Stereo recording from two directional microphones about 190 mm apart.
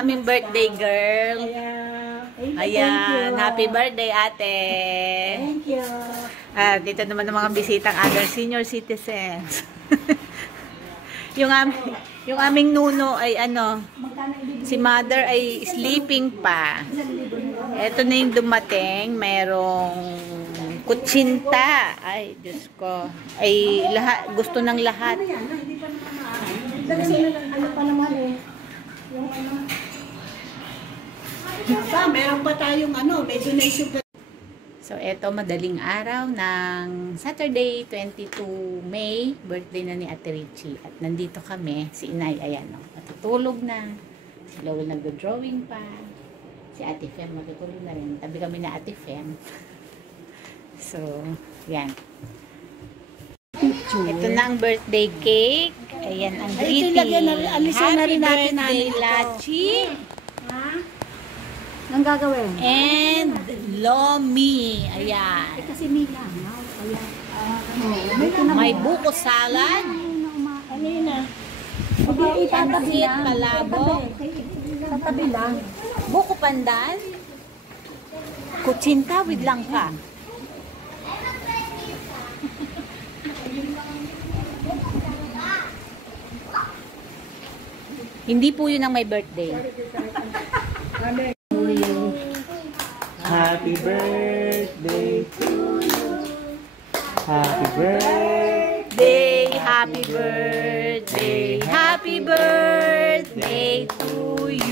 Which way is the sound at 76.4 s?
20° right (ahead or behind).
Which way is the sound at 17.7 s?
5° left (ahead or behind).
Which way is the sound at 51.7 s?
15° right (ahead or behind).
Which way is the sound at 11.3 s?
5° left (ahead or behind).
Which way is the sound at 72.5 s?
25° right (ahead or behind).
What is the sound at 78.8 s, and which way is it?
A woman's voice, 5° right (ahead or behind).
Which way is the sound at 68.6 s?
25° right (ahead or behind).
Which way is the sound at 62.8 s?
35° right (ahead or behind).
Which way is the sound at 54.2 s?
Centre (ahead or behind).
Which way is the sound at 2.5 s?
5° right (ahead or behind).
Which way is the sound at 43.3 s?
25° right (ahead or behind).